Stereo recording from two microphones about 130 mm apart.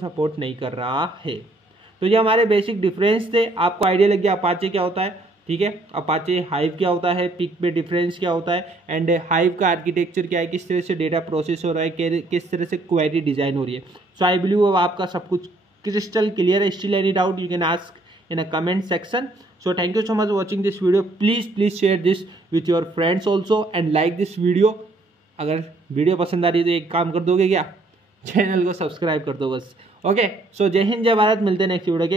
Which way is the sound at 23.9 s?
50° right (ahead or behind).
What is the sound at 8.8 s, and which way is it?
A man's voice, 70° right (ahead or behind).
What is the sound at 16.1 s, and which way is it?
Speech, 35° right (ahead or behind).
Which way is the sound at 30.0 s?
60° right (ahead or behind).